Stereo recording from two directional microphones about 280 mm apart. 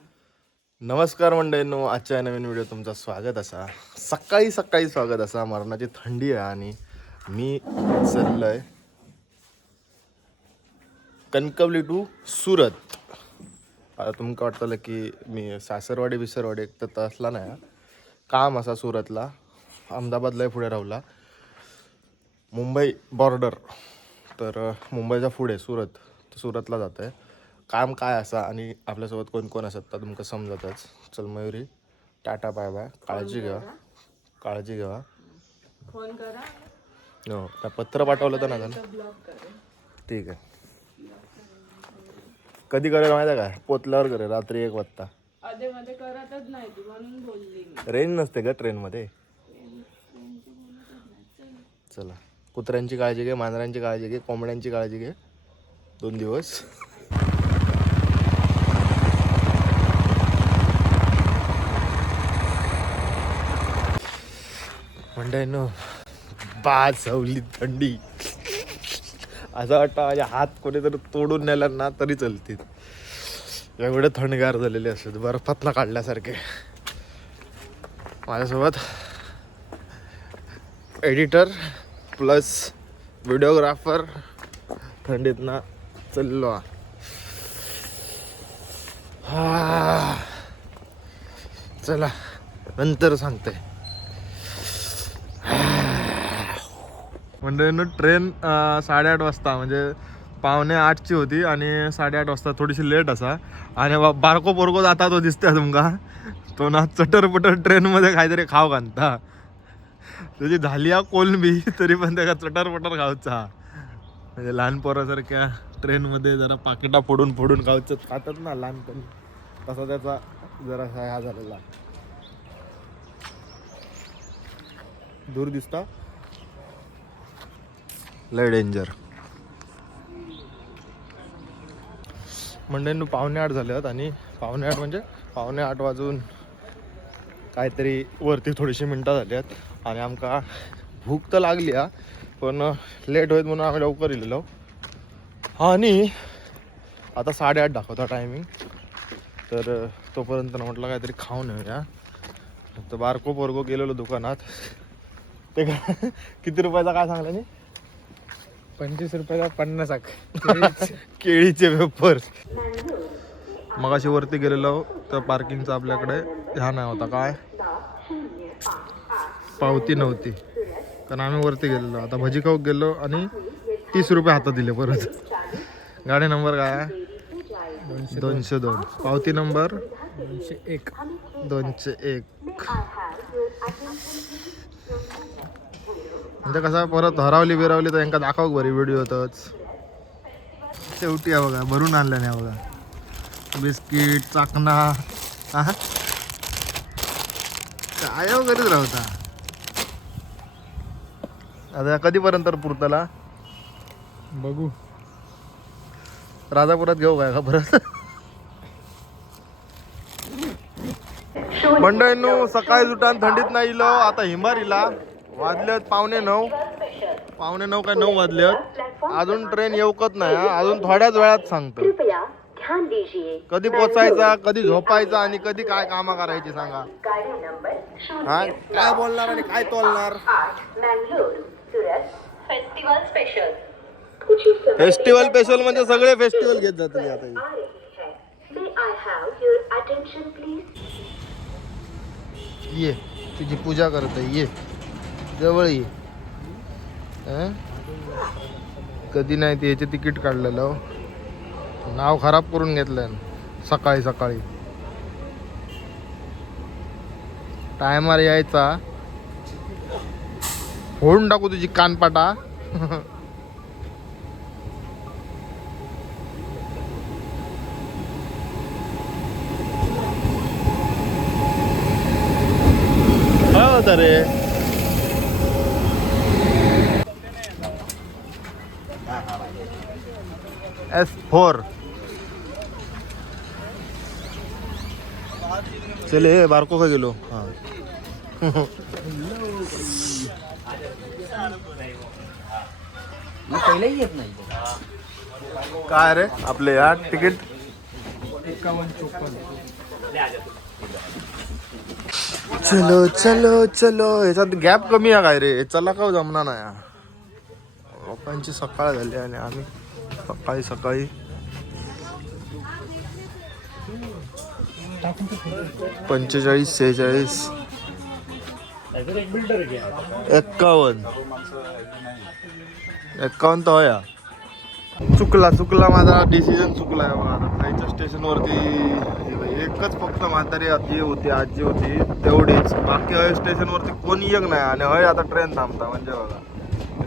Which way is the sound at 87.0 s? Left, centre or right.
Centre.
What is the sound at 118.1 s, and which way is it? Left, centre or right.
A man's voice, centre.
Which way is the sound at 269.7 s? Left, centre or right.
Centre.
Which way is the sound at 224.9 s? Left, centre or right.
Centre.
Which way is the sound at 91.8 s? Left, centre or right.
Centre.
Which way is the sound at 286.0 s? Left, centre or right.
Right.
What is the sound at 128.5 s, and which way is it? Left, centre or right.
A man's voice, centre.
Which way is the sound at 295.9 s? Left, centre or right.
Centre.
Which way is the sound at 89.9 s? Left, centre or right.
Centre.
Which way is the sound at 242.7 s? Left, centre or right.
Centre.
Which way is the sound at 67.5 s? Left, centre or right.
Centre.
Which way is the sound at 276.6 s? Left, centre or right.
Right.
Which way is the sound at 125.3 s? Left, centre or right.
Centre.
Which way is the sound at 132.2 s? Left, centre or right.
Centre.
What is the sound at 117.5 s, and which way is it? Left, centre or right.
Speech, right.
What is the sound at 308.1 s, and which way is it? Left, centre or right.
Speech, centre.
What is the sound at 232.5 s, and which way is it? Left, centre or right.
A woman's voice, centre.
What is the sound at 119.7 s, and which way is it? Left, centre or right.
A man's voice, centre.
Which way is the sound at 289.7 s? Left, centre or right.
Centre.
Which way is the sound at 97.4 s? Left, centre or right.
Centre.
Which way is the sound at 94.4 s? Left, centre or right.
Centre.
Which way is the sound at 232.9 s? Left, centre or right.
Right.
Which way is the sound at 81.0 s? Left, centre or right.
Centre.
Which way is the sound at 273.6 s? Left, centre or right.
Right.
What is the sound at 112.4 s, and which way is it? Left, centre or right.
A man's voice, centre.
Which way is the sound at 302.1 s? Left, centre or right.
Centre.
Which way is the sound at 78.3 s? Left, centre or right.
Centre.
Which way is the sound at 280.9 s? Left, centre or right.
Centre.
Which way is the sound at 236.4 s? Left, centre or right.
Centre.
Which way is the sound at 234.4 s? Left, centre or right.
Centre.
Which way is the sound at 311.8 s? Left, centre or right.
Centre.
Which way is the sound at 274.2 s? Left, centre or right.
Centre.